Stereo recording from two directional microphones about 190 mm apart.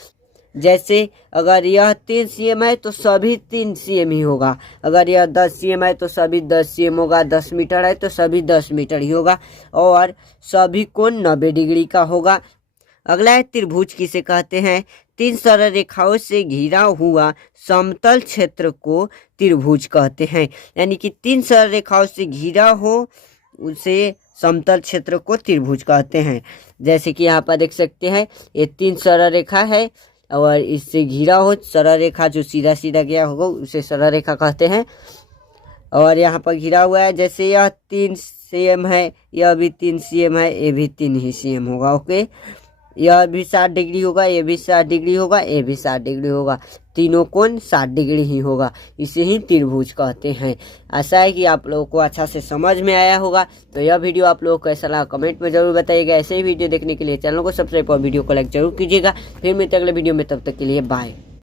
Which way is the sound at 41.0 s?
25° left (ahead or behind).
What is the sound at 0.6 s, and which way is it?
Speech, 30° left (ahead or behind).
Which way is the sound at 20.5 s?
45° left (ahead or behind).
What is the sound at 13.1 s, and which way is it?
Speech, 45° left (ahead or behind).